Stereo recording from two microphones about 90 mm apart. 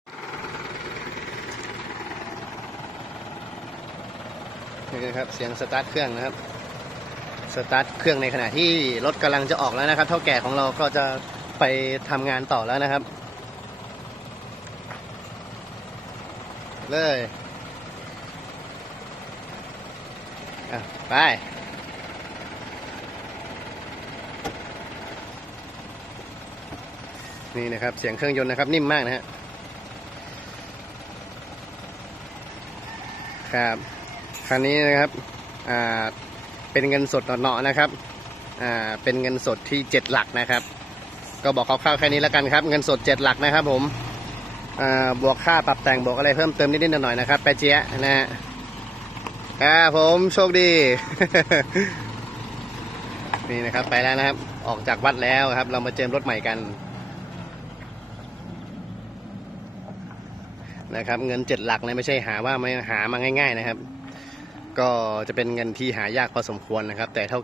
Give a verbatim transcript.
นี่นะครับเสียงสตาร์ทเครื่องนะครับสตาร์ทเครื่องในขณะที่รถกำลังจะออกแล้วนะครับเท่าแก่ของเราก็จะไปทำงานต่อแล้วนะครับเลยอ่ะไปนี่นะครับเสียงเครื่องยนต์นะครับนิ่มมากนะฮะครับคันนี้นะครับอ่าเป็นเงินสดเนาะๆนะครับอ่าเป็นเงินสดที่เจ็ดหลักนะครับก็บอกคร่าวๆแค่นี้แล้วกันครับเงินสดเจ็ดหลักนะครับผมอ่าบวกค่าปรับแต่งบวกอะไรเพิ่มเติมนิดๆหน่อยๆนะครับแปะเจี๊ยะนะฮะครับผมโชคดี นี่นะครับไปแล้วนะครับออกจากวัดแล้วครับเรามาเจิมรถใหม่กันนะครับเงินเจ็ดหลักเนี่ยไม่ใช่หาว่าไม่หามาง่ายๆนะครับก็จะเป็นเงินที่หายากพอสมควรนะครับแต่เท่า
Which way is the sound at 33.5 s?
15° left (ahead or behind).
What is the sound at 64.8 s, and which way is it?
Speech, centre (ahead or behind).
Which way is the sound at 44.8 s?
20° left (ahead or behind).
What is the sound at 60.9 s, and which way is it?
Speech, 10° left (ahead or behind).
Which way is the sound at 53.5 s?
Centre (ahead or behind).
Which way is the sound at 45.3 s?
25° left (ahead or behind).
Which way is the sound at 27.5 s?
5° left (ahead or behind).